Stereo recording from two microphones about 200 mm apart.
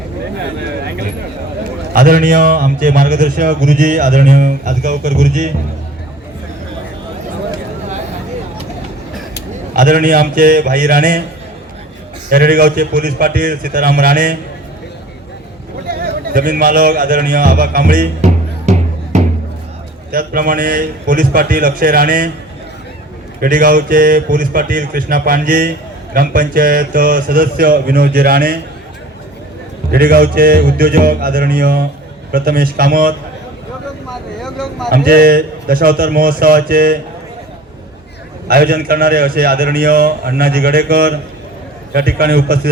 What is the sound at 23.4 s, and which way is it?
A man's voice, 45° right (ahead or behind).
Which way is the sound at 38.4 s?
50° right (ahead or behind).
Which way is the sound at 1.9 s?
45° right (ahead or behind).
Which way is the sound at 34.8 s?
45° right (ahead or behind).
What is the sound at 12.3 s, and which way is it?
A man's voice, 45° right (ahead or behind).